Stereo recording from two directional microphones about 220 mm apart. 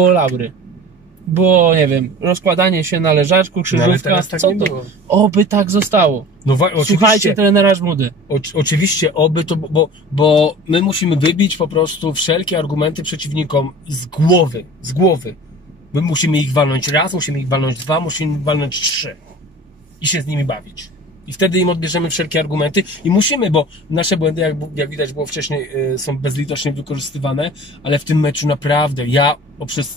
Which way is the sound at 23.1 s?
20° left (ahead or behind).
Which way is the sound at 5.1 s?
10° right (ahead or behind).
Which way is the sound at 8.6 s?
20° left (ahead or behind).